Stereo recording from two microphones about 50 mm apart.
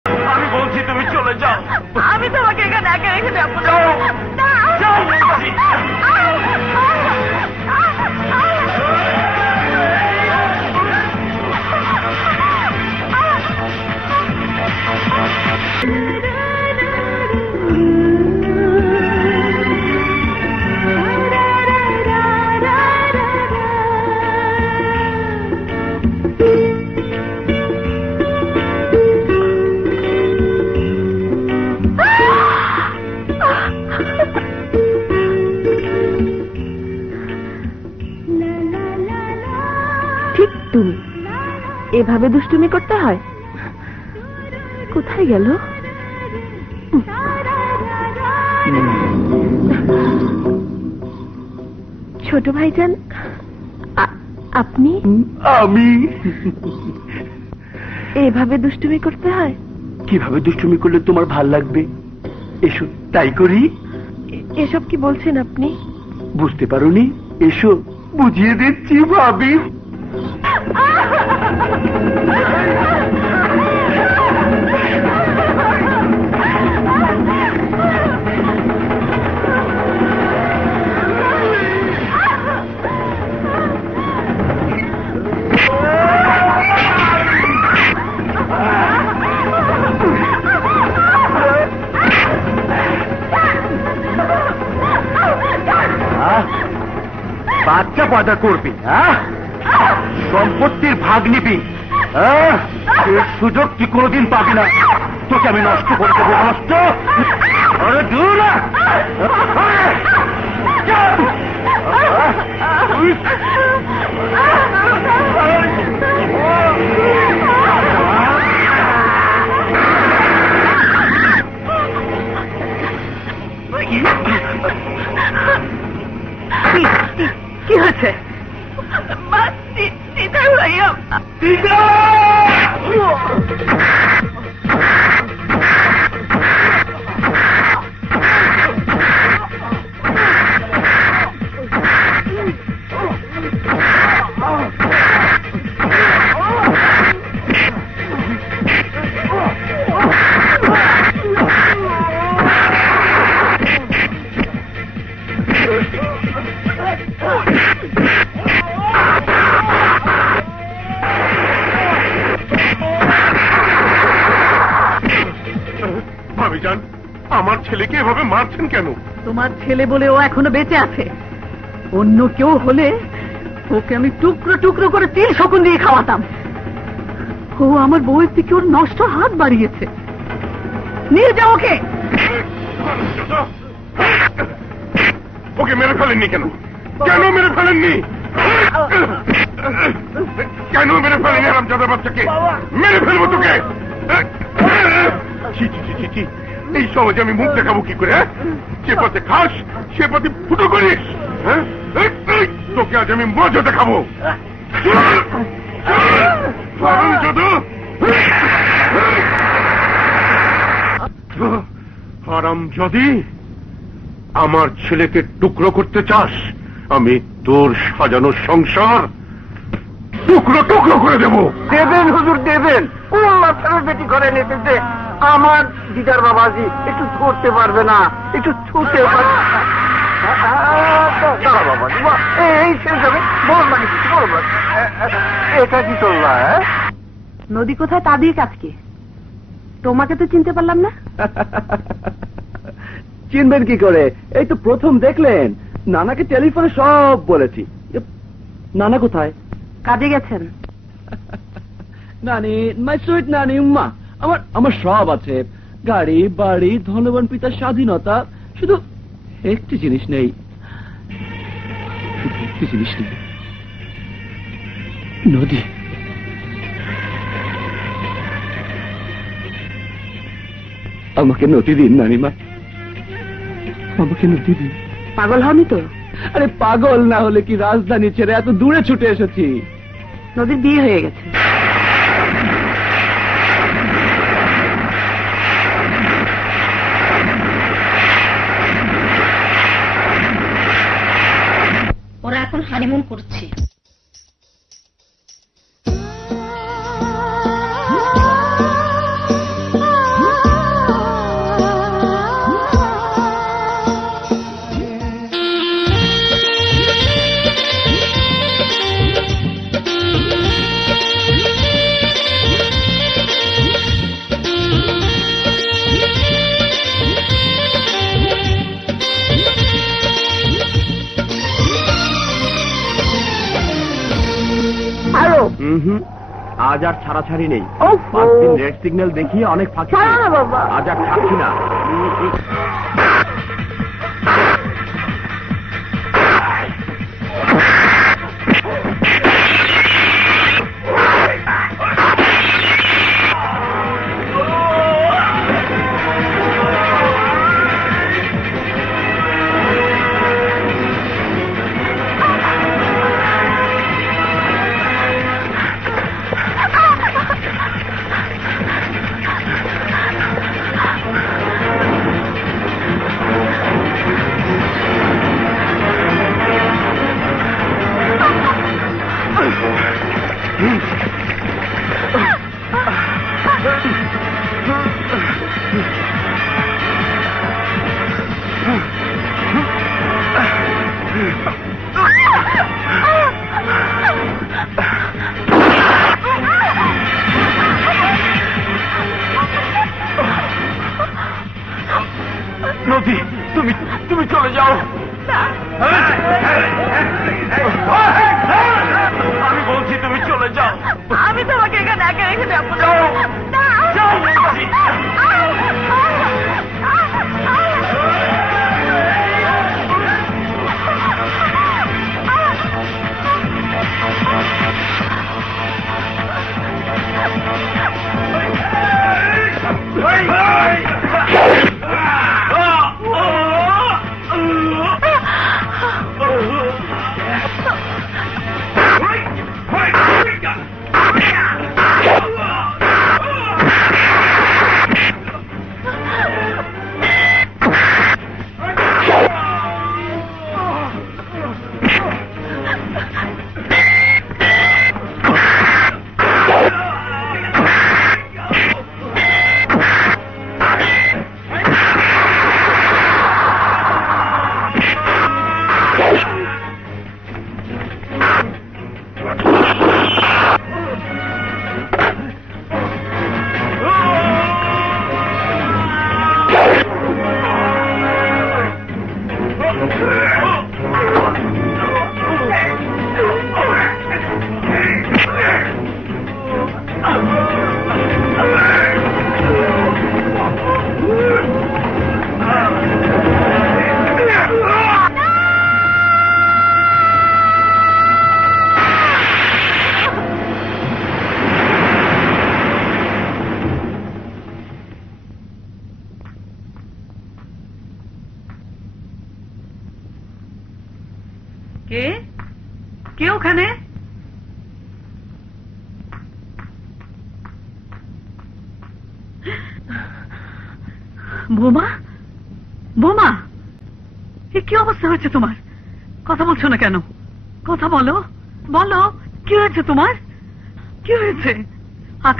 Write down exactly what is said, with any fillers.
আমি বলছি তুমি চলে যাও। আমি তোমাকে এখানে একা রেখে যাবো না। তুমি এভাবে দুষ্টুমি করতে হয়? কোথায় গেল? ছোট ভাইজান আপনি? আমি। এভাবে দুষ্টুমি করতে হয়? কিভাবে দুষ্টুমি করলে তোমার ভাল লাগবে এসো তাই করি। এসব কি বলছেন আপনি? বুঝতে পারোনি? এসো বুঝিয়ে দিচ্ছি ভাবি। বাচ্চা পয়দা করবি, সম্পত্তির ভাগ নিবি, সুযোগ তুই কোনোদিন পাবি না। তোকে আমি নষ্ট করে দেবো। নষ্ট কি হয়েছে? আমার ছেলেকে এভাবে মারছেন কেন? তোমার ছেলে বলে ও এখনো বেঁচে আছে। অন্য কেউ হলে ওকে আমি টুকরো টুকরো করে তিল শকুন দিয়ে খাওয়াতাম। ও আমার বউয়ের দিকে ওর নষ্ট হাত বাড়িয়েছে। নিয়ে যাও ওকে। ওকে মেরে ফেলেননি কেন? কেন মেরে ফেলেননি? কেন মেরে ফেলেনি হারামজাদা বাচ্চাকে? মেরে ফেলবো তোকে। এই সমাজে আমি মুখ দেখাবো কি করে? সে পথে খাস, সে পথে ফুটো করিস। তোকে আজ আমি মজা দেখাবো। হারাম যদি আমার ছেলেকে টুকরো করতে চাস, আমি তোর সাজানো সংসার টুকরো টুকরো করে দেব। দেবেন হুজুর দেবেন। কোন মাথার বেটি করে নিতেছে আমার দিদার বাবাজি। একটু ধরতে পারবে না? একটু ছুটে পারবে? এই শেষ হবে। বড় মানে এটা কি করলা? নদী কোথায় তা দিয়ে কাজকে? তোমাকে তো চিনতে পারলাম না। চিনবেন কি করে? এই তো প্রথম দেখলেন। নানাকে টেলিফোনে সব বলেছি। নানা কোথায়? কাজে গেছেন। নানি, মাই সুইট নানি, উম্মা, আমার আমার সব আছে, গাড়ি বাড়ি, ধনবান পিতার স্বাধীনতা, শুধু একটি জিনিস নেই। একটি জিনিস নেই, নদী। আমাকে নদী দিন নানিমা, আমাকে নদী দিন। পাগল হনি তো? আরে পাগল না হলে কি রাজধানী ছেড়ে এত দূরে ছুটে এসেছি। নদীর বিয়ে হয়ে গেছে। ওরা এখন হানিমুন করছে। আজ আর ছাড়াছাড়ি নেই, পাঁচ দিন রেড সিগন্যাল দেখিয়ে অনেক ফাঁকি, আজ আর থাকছি না। নদী, তুমি তুমি চলে যাও। আমি বলছি তুমি চলে যাও। আমি তোমাকে এখানে একা রেখে যাবো। কে ওখানে? বোমা, বোমা, এ কি অবস্থা হয়েছে তোমার? কথা বলছো না কেন? কথা বলো, বলো কি হয়েছে তোমার? কি হয়েছে?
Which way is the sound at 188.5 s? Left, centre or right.
Centre.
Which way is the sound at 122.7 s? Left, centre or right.
Centre.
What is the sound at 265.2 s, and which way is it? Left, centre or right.
A man's voice, centre.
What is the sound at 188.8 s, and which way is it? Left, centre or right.
Speech, centre.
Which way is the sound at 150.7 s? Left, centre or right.
Centre.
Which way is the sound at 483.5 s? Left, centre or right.
Centre.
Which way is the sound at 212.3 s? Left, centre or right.
Centre.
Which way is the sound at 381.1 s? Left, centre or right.
Centre.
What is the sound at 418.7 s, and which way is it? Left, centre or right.
Music, centre.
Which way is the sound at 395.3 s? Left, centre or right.
Centre.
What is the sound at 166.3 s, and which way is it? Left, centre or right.
A man's voice, centre.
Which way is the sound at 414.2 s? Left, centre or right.
Centre.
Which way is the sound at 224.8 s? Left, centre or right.
Centre.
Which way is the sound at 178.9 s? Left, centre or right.
Centre.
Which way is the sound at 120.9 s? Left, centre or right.
Centre.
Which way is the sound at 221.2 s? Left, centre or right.
Centre.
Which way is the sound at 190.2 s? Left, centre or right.
Centre.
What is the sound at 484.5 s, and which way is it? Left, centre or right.
Screaming, centre.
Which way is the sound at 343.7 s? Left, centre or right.
Centre.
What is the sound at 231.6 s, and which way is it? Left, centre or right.
A man's voice, centre.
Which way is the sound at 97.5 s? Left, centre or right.
Centre.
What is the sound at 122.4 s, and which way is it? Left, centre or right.
Dog, centre.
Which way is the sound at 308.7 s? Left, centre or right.
Centre.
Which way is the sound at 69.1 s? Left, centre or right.
Centre.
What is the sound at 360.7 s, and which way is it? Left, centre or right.
Music, centre.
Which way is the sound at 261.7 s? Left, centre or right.
Centre.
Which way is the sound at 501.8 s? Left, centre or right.
Centre.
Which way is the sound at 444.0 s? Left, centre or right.
Centre.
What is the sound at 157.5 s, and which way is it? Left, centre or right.
Beatboxing, centre.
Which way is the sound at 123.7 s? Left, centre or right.
Centre.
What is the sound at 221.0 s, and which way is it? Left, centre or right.
Speech, right.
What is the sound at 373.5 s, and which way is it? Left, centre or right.
Music, centre.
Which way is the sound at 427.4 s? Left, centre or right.
Centre.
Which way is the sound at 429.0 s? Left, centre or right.
Centre.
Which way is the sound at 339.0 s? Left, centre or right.
Centre.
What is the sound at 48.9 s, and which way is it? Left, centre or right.
Music, centre.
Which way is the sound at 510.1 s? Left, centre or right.
Right.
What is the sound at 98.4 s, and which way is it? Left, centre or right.
Speech, centre.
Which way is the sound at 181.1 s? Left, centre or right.
Centre.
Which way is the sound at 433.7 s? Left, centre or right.
Centre.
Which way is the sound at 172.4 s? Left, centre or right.
Centre.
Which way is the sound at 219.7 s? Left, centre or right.
Centre.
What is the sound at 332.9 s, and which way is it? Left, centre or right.
Music, centre.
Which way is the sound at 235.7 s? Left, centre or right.
Centre.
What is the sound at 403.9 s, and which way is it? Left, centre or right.
Music, centre.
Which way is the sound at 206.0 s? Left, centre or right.
Centre.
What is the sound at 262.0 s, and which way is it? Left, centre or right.
Music, centre.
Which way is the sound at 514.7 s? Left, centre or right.
Centre.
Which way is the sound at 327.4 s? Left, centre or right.
Centre.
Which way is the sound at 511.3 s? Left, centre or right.
Centre.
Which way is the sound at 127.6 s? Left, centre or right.
Centre.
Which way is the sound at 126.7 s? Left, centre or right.
Centre.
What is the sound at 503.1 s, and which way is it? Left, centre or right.
A woman's voice, centre.